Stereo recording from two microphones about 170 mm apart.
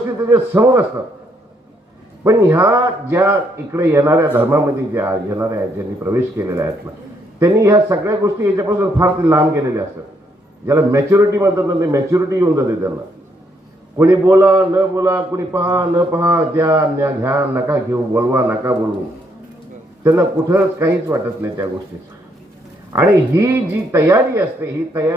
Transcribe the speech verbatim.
त्याच्यात सहन असतात, पण ह्या ज्या इकडे येणाऱ्या धर्मामध्ये ज्या येणाऱ्या आहेत, ज्यांनी प्रवेश केलेला आहेत ना, त्यांनी ह्या सगळ्या गोष्टी याच्यापासून फार लांब गेलेल्या असतात. ज्याला मॅच्युरिटी म्हणतात ना, ते मॅच्युरिटी येऊन जाते त्यांना. कोणी बोला न बोला, कोणी पहा न पहा, ज्या घ्या नका घेऊ, बोलवा नका बोलवू, त्यांना कुठंच काहीच वाटत नाही त्या गोष्टीचं. आणि ही जी तयारी असते, ही तयारी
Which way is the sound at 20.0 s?
15° right (ahead or behind).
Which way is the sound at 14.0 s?
15° right (ahead or behind).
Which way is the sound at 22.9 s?
15° right (ahead or behind).